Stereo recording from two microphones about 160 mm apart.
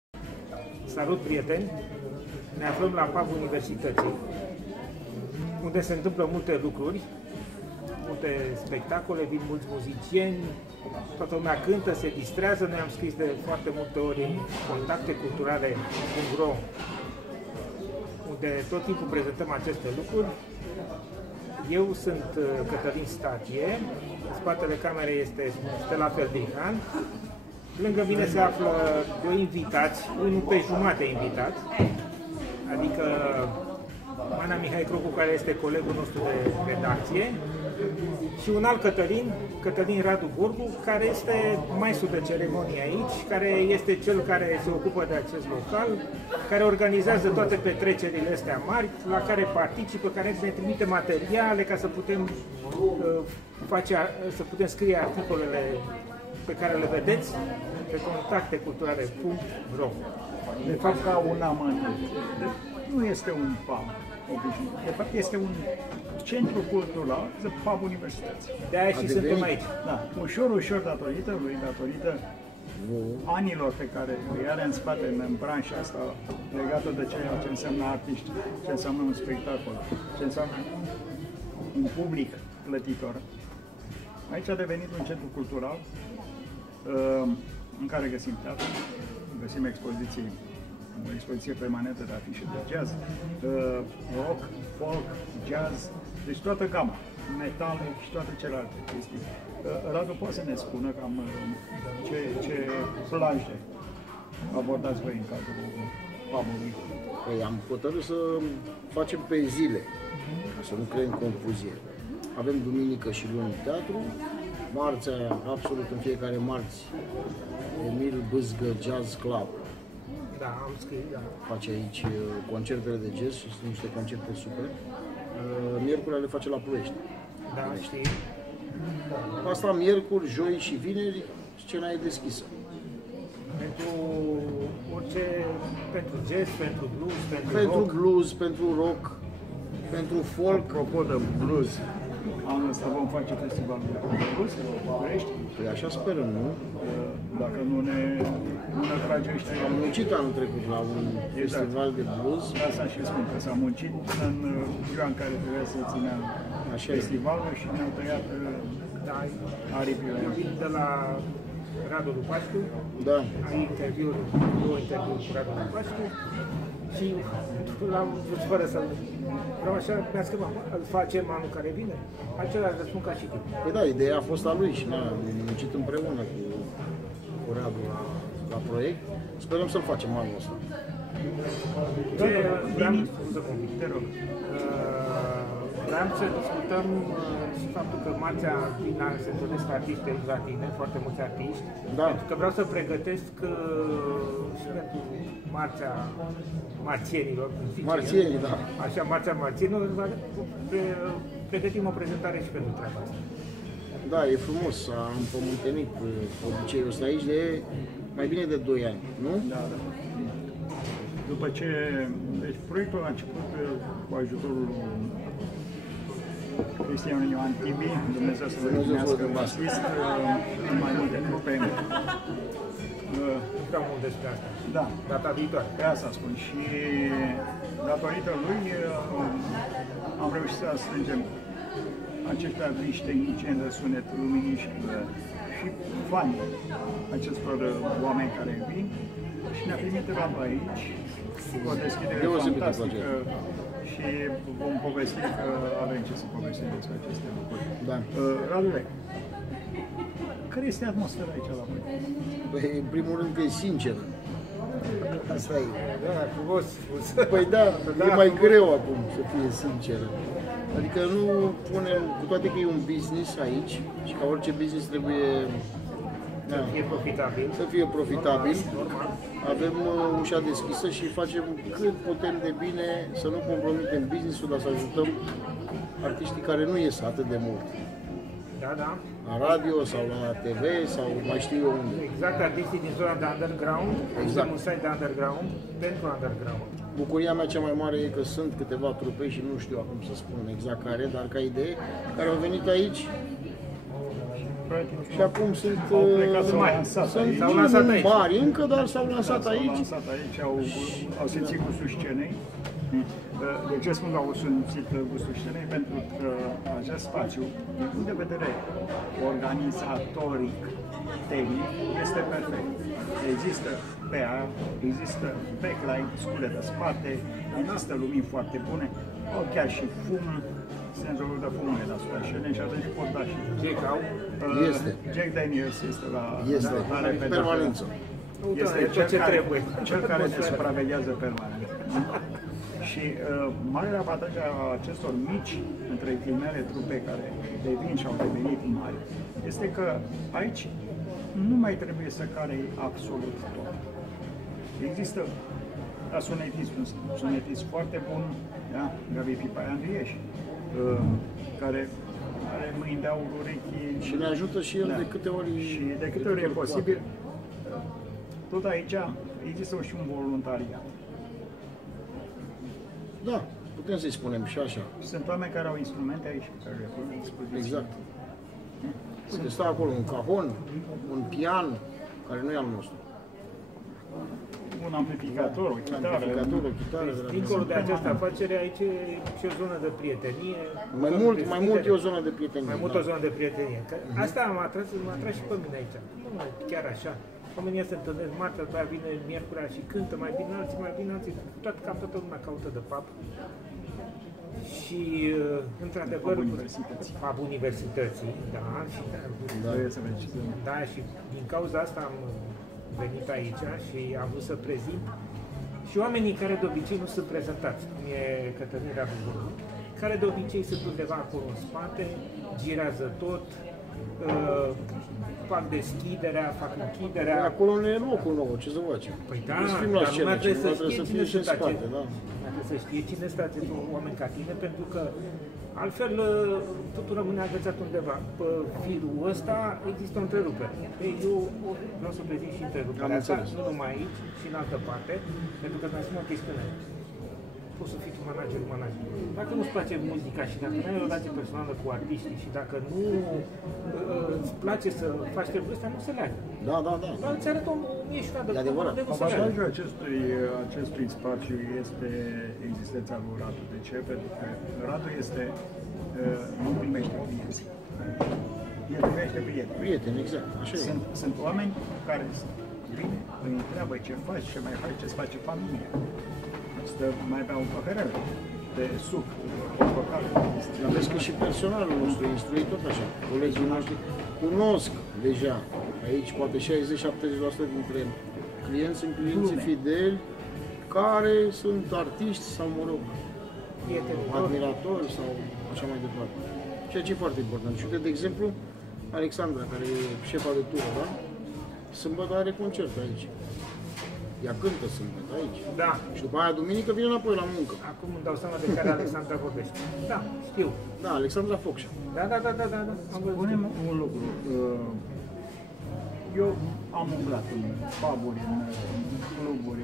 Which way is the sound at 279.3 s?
5° right (ahead or behind).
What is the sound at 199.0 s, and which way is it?
Speech, 20° right (ahead or behind).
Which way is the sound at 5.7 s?
20° right (ahead or behind).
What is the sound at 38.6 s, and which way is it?
Speech, 20° right (ahead or behind).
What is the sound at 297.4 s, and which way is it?
A man's voice, 15° right (ahead or behind).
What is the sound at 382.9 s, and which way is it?
Speech, 20° right (ahead or behind).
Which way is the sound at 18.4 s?
20° right (ahead or behind).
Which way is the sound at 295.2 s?
5° right (ahead or behind).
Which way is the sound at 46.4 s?
20° right (ahead or behind).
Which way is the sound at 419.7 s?
5° right (ahead or behind).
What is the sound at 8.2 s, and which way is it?
Speech, 20° right (ahead or behind).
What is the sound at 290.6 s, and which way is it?
A man's voice, centre (ahead or behind).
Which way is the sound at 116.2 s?
Centre (ahead or behind).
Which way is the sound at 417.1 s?
10° right (ahead or behind).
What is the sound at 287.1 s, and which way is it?
A man's voice, 5° right (ahead or behind).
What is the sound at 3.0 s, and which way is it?
Speech, 20° right (ahead or behind).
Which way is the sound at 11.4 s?
20° right (ahead or behind).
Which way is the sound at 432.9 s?
5° right (ahead or behind).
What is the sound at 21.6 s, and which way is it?
Speech, 20° right (ahead or behind).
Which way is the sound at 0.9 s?
20° right (ahead or behind).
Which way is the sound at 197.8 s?
5° right (ahead or behind).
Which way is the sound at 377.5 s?
20° right (ahead or behind).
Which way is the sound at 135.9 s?
20° right (ahead or behind).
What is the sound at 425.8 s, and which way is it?
A man's voice, 20° right (ahead or behind).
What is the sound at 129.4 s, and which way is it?
A man's voice, centre (ahead or behind).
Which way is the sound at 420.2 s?
15° right (ahead or behind).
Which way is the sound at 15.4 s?
20° right (ahead or behind).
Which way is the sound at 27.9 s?
20° right (ahead or behind).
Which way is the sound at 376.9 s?
Centre (ahead or behind).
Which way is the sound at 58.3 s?
20° right (ahead or behind).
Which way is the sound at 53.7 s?
20° right (ahead or behind).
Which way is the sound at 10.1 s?
20° right (ahead or behind).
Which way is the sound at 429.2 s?
15° right (ahead or behind).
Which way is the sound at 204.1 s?
5° right (ahead or behind).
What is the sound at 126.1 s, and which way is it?
A man's voice, centre (ahead or behind).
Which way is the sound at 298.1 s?
5° right (ahead or behind).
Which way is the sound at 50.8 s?
20° right (ahead or behind).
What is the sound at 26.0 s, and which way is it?
Speech, 20° right (ahead or behind).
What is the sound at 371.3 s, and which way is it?
Speech, centre (ahead or behind).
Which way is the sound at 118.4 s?
5° right (ahead or behind).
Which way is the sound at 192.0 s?
15° right (ahead or behind).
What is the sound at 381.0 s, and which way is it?
Speech, 5° right (ahead or behind).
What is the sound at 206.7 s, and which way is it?
Speech, centre (ahead or behind).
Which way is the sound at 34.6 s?
20° right (ahead or behind).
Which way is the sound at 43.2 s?
20° right (ahead or behind).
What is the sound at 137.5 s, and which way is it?
A man's voice, 5° right (ahead or behind).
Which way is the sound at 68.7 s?
20° right (ahead or behind).